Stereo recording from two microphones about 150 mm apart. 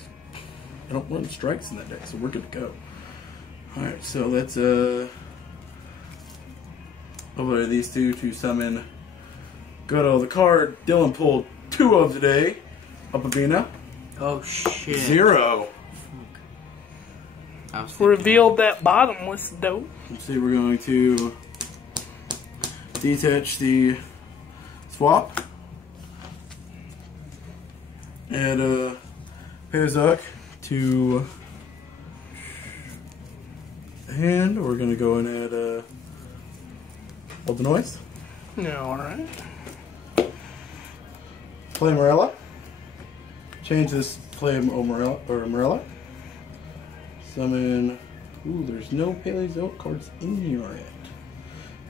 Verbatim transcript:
I don't run strikes in that deck, so we're good to go. Alright, so let's uh, overlay these two to summon Godo the card. Dylan pulled two of today. Upavina. Oh shit. Zero. Revealed that bottomless dope. Let's see, we're going to detach the swap. Add a Payzuk to hand. We're going to go and add a Hold the Noise. Yeah, alright. Play Morella. Change this, play Morella, or Morella. Summon. Ooh, there's no Paleozoic cards in here yet.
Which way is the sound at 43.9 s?
40° left (ahead or behind).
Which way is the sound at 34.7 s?
15° left (ahead or behind).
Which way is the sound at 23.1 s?
15° left (ahead or behind).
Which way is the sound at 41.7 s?
40° left (ahead or behind).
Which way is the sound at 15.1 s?
50° left (ahead or behind).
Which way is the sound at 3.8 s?
30° left (ahead or behind).